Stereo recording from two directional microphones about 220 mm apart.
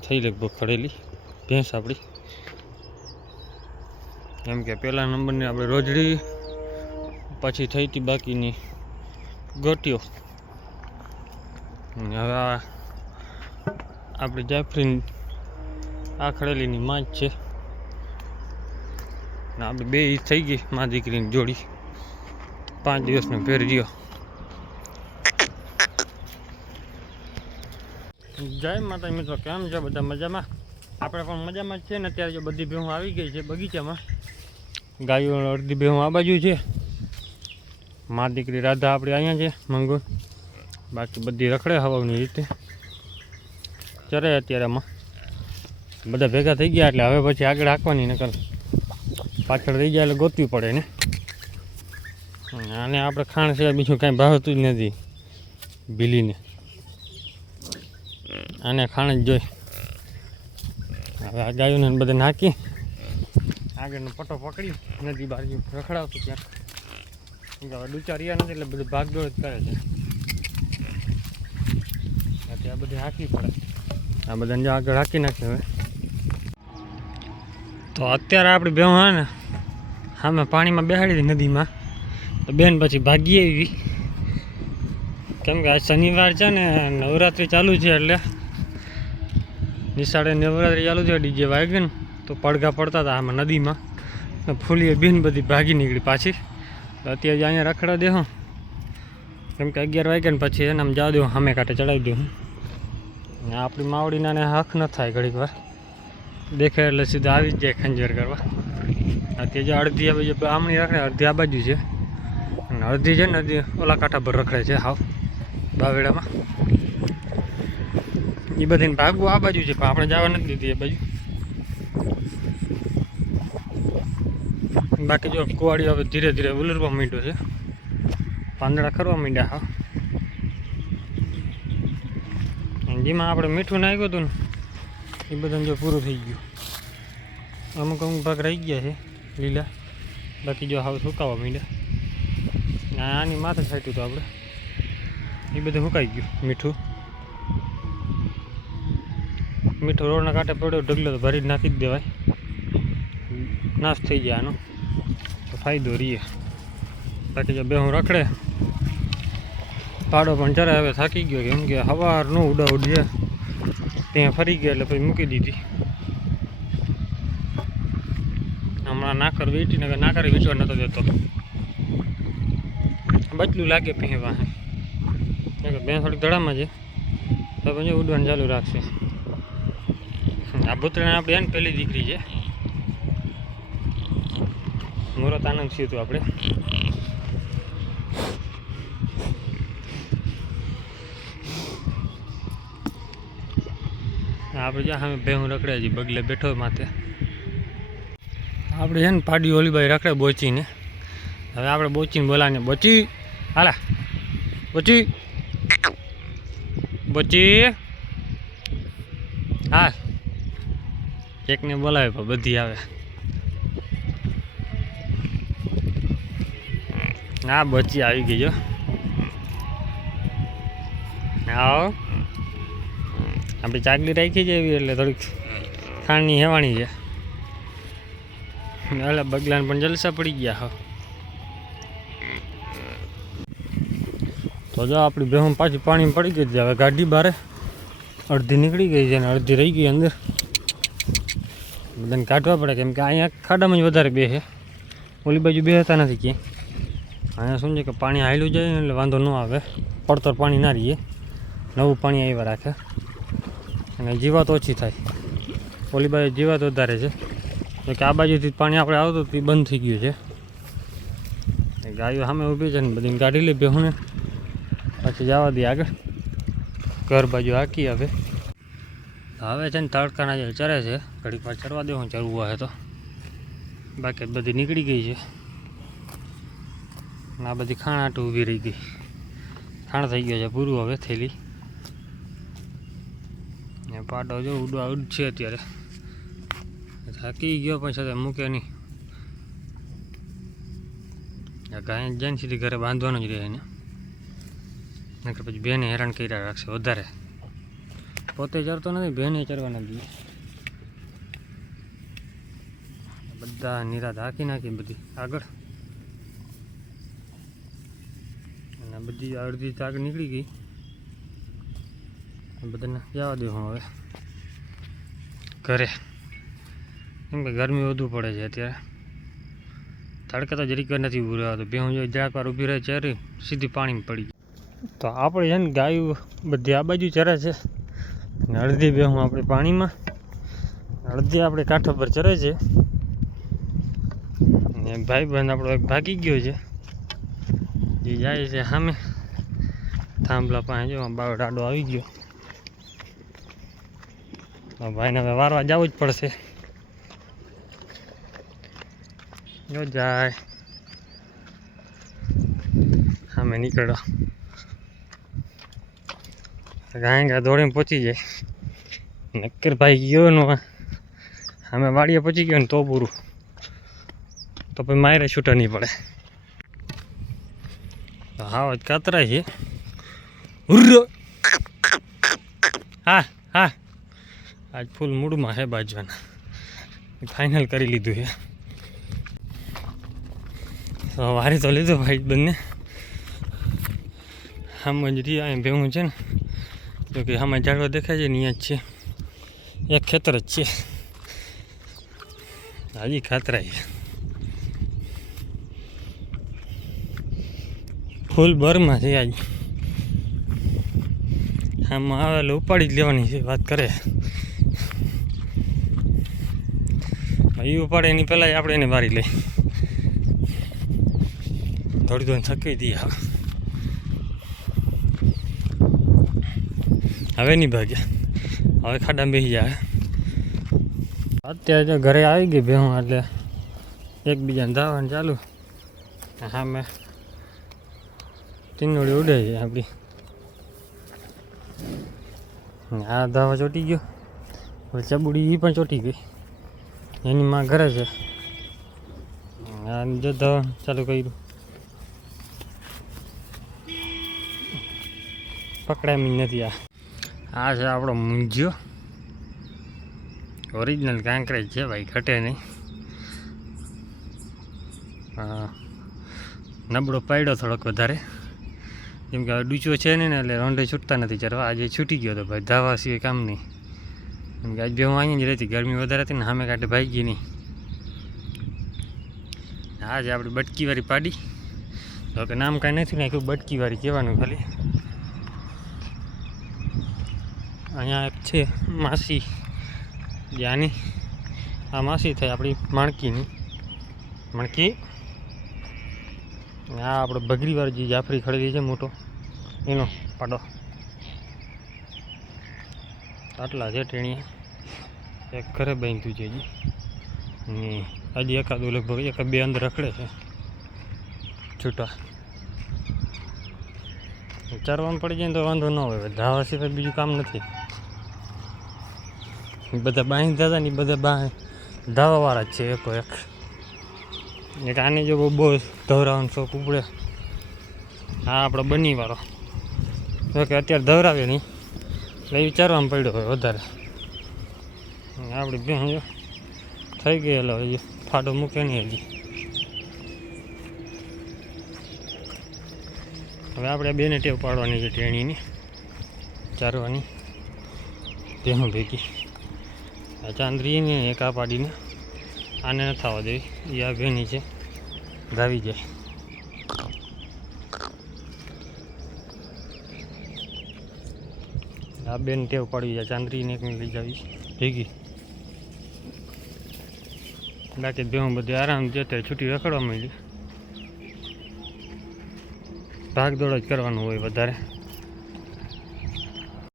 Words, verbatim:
થઈ લગભગ ખડેલી ભેંસ આપણી, એમ કે પહેલા નંબરની આપણે રોજડી પછી થઈ હતી, બાકીની ગોટીઓ. હવે આ આપણી જાફરીન આ ખડેલીની માં જ છે ને આપણે બે થઈ ગઈ મા દીકરીની જોડી, પાંચ દિવસનો ફેર રહ્યો. જય માતા મિત્રો, કેમ છે બધા? મજામાં? આપણે પણ મજામાં જ છે ને. અત્યારે જો બધી ભેહું આવી ગઈ છે બગીચામાં, ગાયો અડધી ભેહું આ બાજુ છે, મા દીકરી રાધા આપણી અહીંયા છે મંગુર, બાકી બધી રખડે હવાની રીતે ચરે. અત્યારે આમાં બધા ભેગા થઈ ગયા એટલે હવે પછી આગળ હાંકવાની નકર પાછળ રહી જાય એટલે ગોતવી પડે ને. આને આપણે ખાણ છે બીજું કાંઈ ભાવતું જ નથી ભીલીને, આને ખાણ જ જોઈ. હવે આ ગાયોને બધા નાખી આગળનો પટ્ટો પકડી નદી બાજુ રખડાવતું ત્યાં. હવે ડૂચા રહ્યા નથી એટલે બધું ભાગદોડ જ કરે છે. આ બધી હાંકવી પડે, આ બધાને આગળ હાંકી નાખી. હવે તો અત્યારે આપણી ભેહું હા ને સામે પાણીમાં બેહાડી હતી નદીમાં, તો બેન પછી ભાગી આવી, કેમ કે આજ શનિવાર છે ને નવરાત્રિ ચાલુ છે એટલે નિશાળે નવરાત્રિ ચાલુ છે. ડીજે વાગે ને તો પડઘા પડતા હતા આમાં નદીમાં, ફૂલીએ બેન બધી ભાગી નીકળી પાછી. અત્યારે અહીંયા રખડા દેહું, કેમ કે અગિયાર વાગ્યા ને પછી એને આમ જવા દેવું, સામે કાંઠે ચડાવી દઉં. આપણી માવડીના હક ન થાય, ઘડીક વાર દેખાય એટલે સીધા આવી જ જાય ખંજર કરવા. અત્યારે જે અડધી આ બાજુ આમણી રખડે, અડધી આ બાજુ છે, અને અડધી છે ને નદી ઓલા કાંઠા પર રખડે છે હાવ બાવેડામાં. એ બધાને ભાગવું આ બાજુ છે પણ આપણે જવા નથી દીધી એ બાજુ. બાકી જો કુવાડી હવે ધીરે ધીરે ઉલરવા માંડ્યો છે, પાંદડા ખરવા માંડ્યા હા. જેમાં આપણે મીઠું નાખ્યું હતું ને એ બધાને જો પૂરું થઈ ગયું. અમુક અમુક ભાગ રહી ગયા છે લીલા, બાકી જો હવે સુકાવા માંડ્યા. આની માથે છાંટ્યું હતું આપણે, એ બધું સુકાઈ ગયું મીઠું. મીઠું રોડના કાંઠે પડ્યો ઢગલો તો ભરી નાખી જ દેવાય, નાશ થઈ જાય આનો, તો ફાયદો રહીએ. બાકી જો બે હું રખડે પાડો પણ જરાય હવે થાકી ગયો કેમ કે સવારનો ઉડાઉડ છે ત્યાં ફરી ગયા એટલે પછી મૂકી દીધી. હમણાં નાકર વીટીને નાકર વીટવા નતો દેતો બચલું લાગે પીવા બે થોડીક દડામાં છે તો પછી ઉડવાનું ચાલુ રાખશે. આ ભૂતરાને આપણે એને પહેલી દીકરી છે મુહૂર્ત આનંદ થયું હતું આપણે. આપણે જ્યાં સામે ભેહું રખડે છે બગલે બેઠો માથે આપણે છે ને પાડી ઓલીબાઈ રખડે બોચીને. હવે આપણે બોચીને બોલાને બોચી હાલા બોચી બોચી હા એકને બોલાવે પણ બધી આવે. હા બોચી આવી ગઈ જો આવો આપણે ચાકલી રાખી છે એવી એટલે થોડીક ખાંડની હેવાણી છે એટલે બગલાને પણ જલસા પડી ગયા. હો તો જો આપણી ભેહું પાછી પાણી પડી ગઈ હતી. હવે ગાડી બહાર અડધી નીકળી ગઈ છે અને અડધી રહી ગઈ અંદર. બધાને કાઢવા પડે કેમ કે અહીંયા ખાડામાં જ વધારે બે છે ઓલી બાજુ બે હતા નથી ક્યાંય. અહીંયા શું છે કે પાણી હાલ્યું જાય એટલે વાંધો ન આવે પડતર પાણી ના રહીએ નવું પાણી આવ્યા રાખે અને જીવાત ઓછી થાય. ઓલી બાજુ જીવાત વધારે છે તો કે આ બાજુથી પાણી આપણે આવતું હતું એ બંધ થઈ ગયું છે. ગાયો સામે ઊભી છે ને બધી કાઢી લે ભેહું ને પછી જવા દઈએ આગળ ઘર બાજુ હાકી. હવે હવે છે ને તડકાના જે ચરે છે ઘડીક વાર ચરવા દેવું ચરવું હોય તો બાકી બધી નીકળી ગઈ છે. આ બધી ખાણ આટું ઊભી રહી ગઈ ખાણ થઈ ગયો છે પૂરું હવે થેલી ને પાટો જો ઉડવા ઉડ છે અત્યારે થાકી ગયો પણ છતાં મૂકે નહીં. ગાય જઈને સીધી ઘરે બાંધવાનું જ રહે એને નકર પછી બેને હેરાન કર્યા રાખશે વધારે. પોતે ચરતો નથી બેને ચરવાના દઈએ બધા નિરાત હાંકી નાખી બધી આગળ, અને બધી અડધી આગળ નીકળી ગઈ. બધાને જવા દઉં હું હવે ઘરે, કેમ કે ગરમી વધુ પડે છે અત્યારે. તડકે તો જરીક નથી ઊભું રહેવાતું. ભેહું જો જરાક વાર ઊભી રહે ચરી સીધી પાણીમાં પડી. તો આપણે છે ને ગાયું બધી આ બાજુ ચરે છે, અને અડધી ભેહું આપણે પાણીમાં, અડધી આપણે કાંઠો પર ચરે છે. ને ભાઈ બંધ આપણો એક ભાગી ગયો છે, એ જાય છે સામે થાંભલા પાસે. જો બાવડ આડો આવી ગયો. ભાઈને હવે વારવા જવું જ પડશે. જો જાય સામે નીકળો, ગાય ગા દોડીને પહોંચી જાય. નક્કર ભાઈ ગયો નો સામે વાડીએ પહોંચી ગયો ને તો પૂરું, તો પછી મારે છૂટા નહીં પડે. તો હા જ કાતરાય છે. હા હા આજ ફૂલ મૂડમાં હે બાજવાના, ફાઇનલ કરી લીધું છે. તો વારી તો લીધો ભાઈ બંને. આમ જ રી અહીં ભેગું છે ને, તો કે આમાં ઝાડવા દેખાય છે ને અહીંયા જ છે, એક ખેતર જ છે. હજી ખાતરાય ફૂલ બરમાં છે આજ. આમાં આવેલો ઉપાડી જ લેવાની છે વાત કરે. એ ઉપાડે એની પહેલાં આપણે એને વારી લઈ થોડી થોડી થકી દઈએ. હવે હવે નહીં ભાગ્યા, હવે ખાડામાં બેસી જાય. અત્યારે ઘરે આવી ગઈ ભેહું એટલે એકબીજાને ધાવાનું ચાલુ. હા મેં ટીનોડી ઉડે છે આપણી. આ ધાવા ચોટી ગયો, ચબુડી એ પણ ચોટી ગઈ. એની માં ઘરે છે. આ જો ધાવા ચાલુ કર્યું, પકડામી નથી. આ આ છે આપણો મૂંઝ્યો, ઓરિજિનલ કાંકરેજ છે ભાઈ, ઘટે નહીં. હા નબળો પાડ્યો થોડોક વધારે, કેમ કે હવે ડૂચો છે નહીં ને એટલે રોંઢે છૂટતા નથી ચરવા. આજે છૂટી ગયો હતો ભાઈ, ધાવા સિવાય કામ નહીં. કેમ કે આજ બે હું અહીં જ રહેતી, ગરમી વધારે હતી ને સામે કાંઠે ભાઈ ગઈ નહીં. હા જે આપણે બટકીવાળી પાડી, તો કે નામ કાંઈ નથી નાખ્યું, બટકીવાળી કહેવાનું ખાલી. અહીંયા એક છે માસી, જ્યાંની આ માસી થઈ આપણી માણકીની મણકી. આ આપણે બગરીવાળો જે જાફરી ખડેલી છે મોટો, એનો પાડો. આટલા છે ટેણીયા, એક ઘરે બાંધ્યું છે હજી, ને હજી એકાદું લગભગ એક બે અંદર રખડે છે છૂટા. ચારવામાં પડી જાય ને તો વાંધો ન હોય, ધાવા સિવાય બીજું કામ નથી. બધા બાંધતા હતા ને એ બધા બા ધાવાવાળા જ છે એકો એક. એક આને જો બહુ ધવરાવાનો શોખ ઉપડે. હા આપણો બનીવાળો, જો કે અત્યારે ધવરાવે નહીં એટલે એ ચારવામાં પડ્યો હોય વધારે. આપણી બેન થઈ ગયેલો હજી ફાડો મૂકે નહીં હજી. હવે આપણે બેને ટેવ પાડવાની છે ટેણીની ચારવાની તેમાં ભેગી. આ ચાંદરીને એક આ પાડીને આને ન થવા દેવી, એ આ ભેની છે ધાવી જાય. આ બેન ટેવ પાડવી જાય, ચાંદરીને એક લઈ જાવી ભેગી. બાકી બેહું બધી આરામથી અત્યારે છૂટી રખડવા માંડી. ભાગ દોડ જ કરવાનું હોય વધારે.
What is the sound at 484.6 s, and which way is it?
Speech, 5° left (ahead or behind).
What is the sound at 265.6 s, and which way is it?
Speech, centre (ahead or behind).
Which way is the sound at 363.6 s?
25° left (ahead or behind).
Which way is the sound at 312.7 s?
15° right (ahead or behind).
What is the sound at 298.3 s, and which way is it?
Speech, 15° right (ahead or behind).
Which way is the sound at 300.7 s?
35° right (ahead or behind).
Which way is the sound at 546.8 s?
5° left (ahead or behind).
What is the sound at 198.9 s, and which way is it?
Speech, 10° left (ahead or behind).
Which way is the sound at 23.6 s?
10° left (ahead or behind).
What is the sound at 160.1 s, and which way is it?
Speech, 15° left (ahead or behind).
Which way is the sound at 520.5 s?
15° left (ahead or behind).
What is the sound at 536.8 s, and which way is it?
Speech, 15° left (ahead or behind).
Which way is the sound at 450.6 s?
15° left (ahead or behind).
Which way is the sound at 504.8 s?
Centre (ahead or behind).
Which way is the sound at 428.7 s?
15° right (ahead or behind).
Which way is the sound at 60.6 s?
25° right (ahead or behind).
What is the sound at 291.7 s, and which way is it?
Speech, 5° right (ahead or behind).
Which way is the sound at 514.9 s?
10° left (ahead or behind).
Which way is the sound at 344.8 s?
25° left (ahead or behind).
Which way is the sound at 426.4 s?
5° right (ahead or behind).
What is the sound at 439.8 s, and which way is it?
Speech, 5° right (ahead or behind).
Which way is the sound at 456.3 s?
10° left (ahead or behind).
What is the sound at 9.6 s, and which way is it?
Speech, 25° left (ahead or behind).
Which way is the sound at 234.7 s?
20° right (ahead or behind).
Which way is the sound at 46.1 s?
5° right (ahead or behind).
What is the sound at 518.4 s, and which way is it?
Speech, 5° left (ahead or behind).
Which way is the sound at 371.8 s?
5° left (ahead or behind).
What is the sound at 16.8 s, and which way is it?
Speech, 30° left (ahead or behind).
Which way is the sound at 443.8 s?
40° right (ahead or behind).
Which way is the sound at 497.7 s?
5° left (ahead or behind).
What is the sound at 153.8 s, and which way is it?
Speech, 15° left (ahead or behind).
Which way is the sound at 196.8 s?
55° left (ahead or behind).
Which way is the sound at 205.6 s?
10° left (ahead or behind).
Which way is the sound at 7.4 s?
20° left (ahead or behind).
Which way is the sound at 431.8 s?
45° right (ahead or behind).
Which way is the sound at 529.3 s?
40° left (ahead or behind).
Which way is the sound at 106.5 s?
20° left (ahead or behind).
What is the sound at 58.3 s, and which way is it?
Speech, centre (ahead or behind).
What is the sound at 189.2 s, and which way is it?
Vehicle, 10° left (ahead or behind).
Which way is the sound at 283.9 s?
10° right (ahead or behind).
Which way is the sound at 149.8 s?
15° left (ahead or behind).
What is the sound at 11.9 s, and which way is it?
Speech, 15° left (ahead or behind).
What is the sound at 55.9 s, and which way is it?
Speech, centre (ahead or behind).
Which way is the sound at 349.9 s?
10° left (ahead or behind).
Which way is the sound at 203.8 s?
50° left (ahead or behind).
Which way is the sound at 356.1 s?
Centre (ahead or behind).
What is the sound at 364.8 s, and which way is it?
A man's voice, 30° left (ahead or behind).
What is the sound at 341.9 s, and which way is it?
Boat, 35° left (ahead or behind).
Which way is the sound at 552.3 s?
10° left (ahead or behind).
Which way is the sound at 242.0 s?
15° right (ahead or behind).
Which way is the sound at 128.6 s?
15° left (ahead or behind).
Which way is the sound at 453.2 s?
15° left (ahead or behind).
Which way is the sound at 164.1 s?
15° left (ahead or behind).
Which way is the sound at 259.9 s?
15° right (ahead or behind).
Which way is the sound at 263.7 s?
15° right (ahead or behind).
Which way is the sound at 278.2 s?
5° left (ahead or behind).